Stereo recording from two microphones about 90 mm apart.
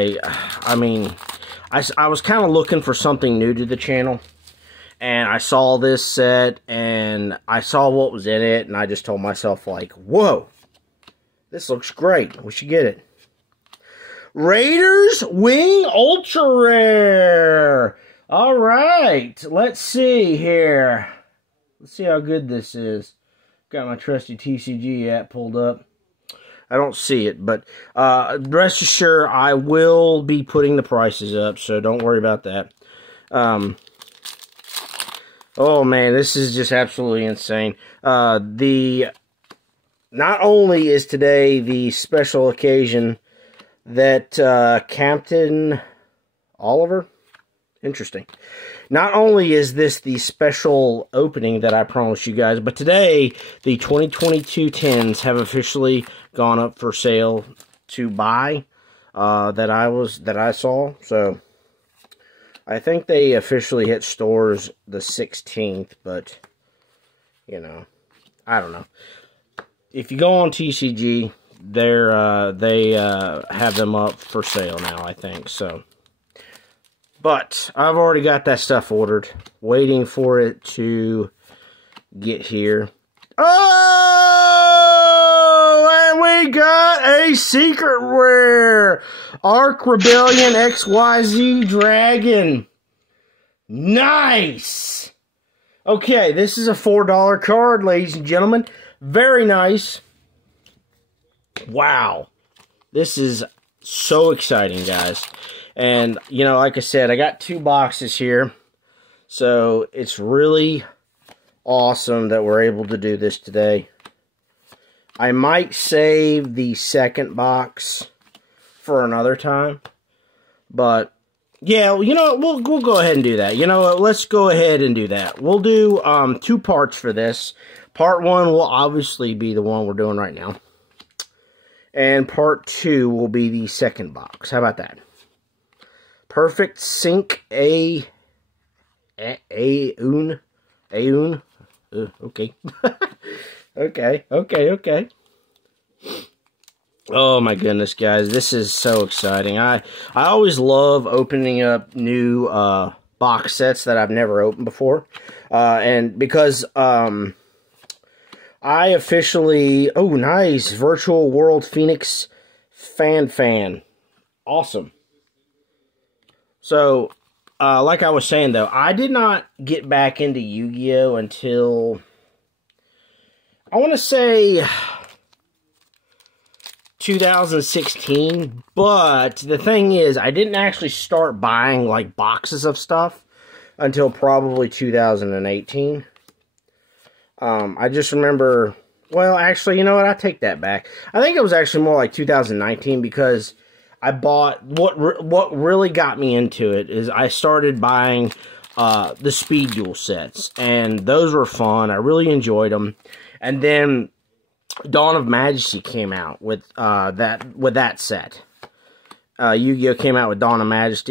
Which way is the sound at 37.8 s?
30° left (ahead or behind).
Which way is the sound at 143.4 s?
40° left (ahead or behind).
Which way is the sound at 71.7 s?
90° left.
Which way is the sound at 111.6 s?
45° left (ahead or behind).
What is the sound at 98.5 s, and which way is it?
Speech, 60° left (ahead or behind).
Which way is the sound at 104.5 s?
90° left.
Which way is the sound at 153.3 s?
45° left (ahead or behind).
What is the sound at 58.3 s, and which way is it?
Speech, 35° left (ahead or behind).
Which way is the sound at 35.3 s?
60° left (ahead or behind).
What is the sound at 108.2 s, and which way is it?
Speech, centre (ahead or behind).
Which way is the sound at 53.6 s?
90° left.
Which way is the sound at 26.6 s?
30° left (ahead or behind).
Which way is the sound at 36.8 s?
15° right (ahead or behind).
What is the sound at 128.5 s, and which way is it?
Speech, 90° left.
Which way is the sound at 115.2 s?
45° left (ahead or behind).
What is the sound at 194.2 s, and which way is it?
Speech, 85° left.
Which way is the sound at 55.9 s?
90° left.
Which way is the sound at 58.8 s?
50° left (ahead or behind).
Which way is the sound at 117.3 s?
40° left (ahead or behind).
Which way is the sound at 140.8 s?
40° left (ahead or behind).